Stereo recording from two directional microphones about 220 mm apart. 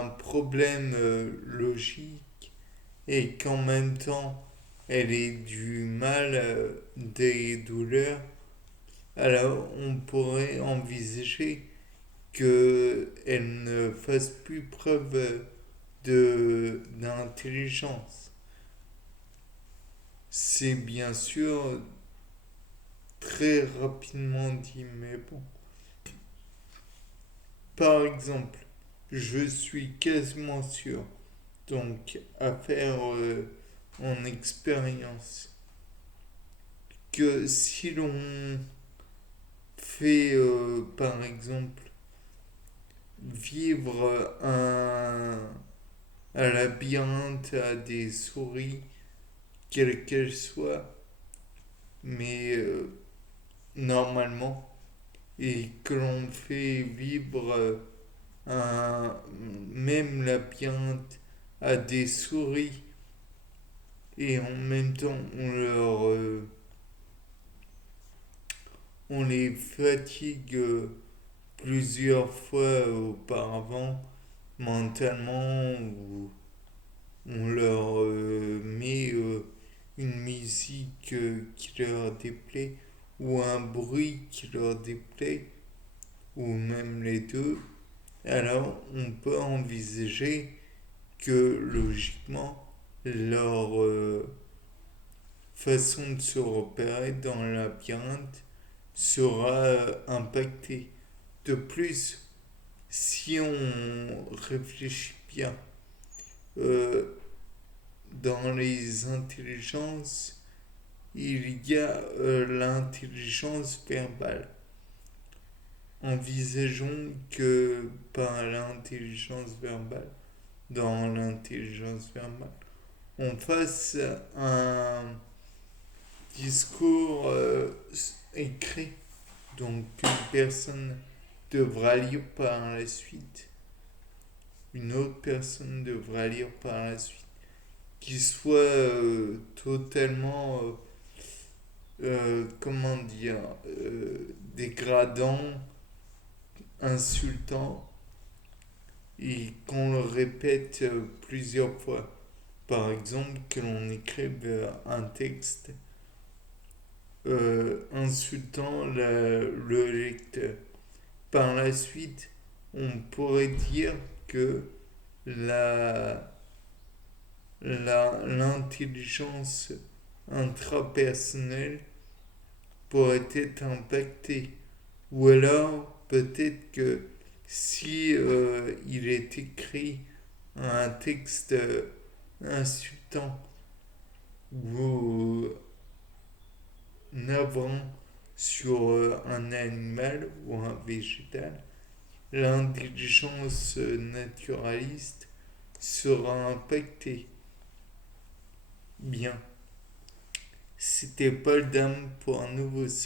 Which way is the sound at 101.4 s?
40° left (ahead or behind).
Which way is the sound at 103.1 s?
40° left (ahead or behind).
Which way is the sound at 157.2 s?
35° left (ahead or behind).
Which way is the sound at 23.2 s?
40° left (ahead or behind).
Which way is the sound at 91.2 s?
35° left (ahead or behind).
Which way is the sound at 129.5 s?
35° left (ahead or behind).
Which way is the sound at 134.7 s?
40° left (ahead or behind).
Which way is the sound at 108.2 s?
40° left (ahead or behind).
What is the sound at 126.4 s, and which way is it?
Speech, 35° left (ahead or behind).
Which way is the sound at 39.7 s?
35° left (ahead or behind).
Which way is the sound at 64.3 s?
35° left (ahead or behind).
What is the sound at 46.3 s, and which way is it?
Speech, 35° left (ahead or behind).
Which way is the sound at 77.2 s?
40° left (ahead or behind).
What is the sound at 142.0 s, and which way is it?
Speech, 40° left (ahead or behind).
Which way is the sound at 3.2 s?
35° left (ahead or behind).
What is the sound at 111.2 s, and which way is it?
Speech, 40° left (ahead or behind).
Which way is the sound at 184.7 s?
40° left (ahead or behind).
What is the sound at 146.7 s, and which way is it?
Speech, 40° left (ahead or behind).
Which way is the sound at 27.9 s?
40° left (ahead or behind).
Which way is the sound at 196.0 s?
40° left (ahead or behind).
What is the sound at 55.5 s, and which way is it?
Speech, 35° left (ahead or behind).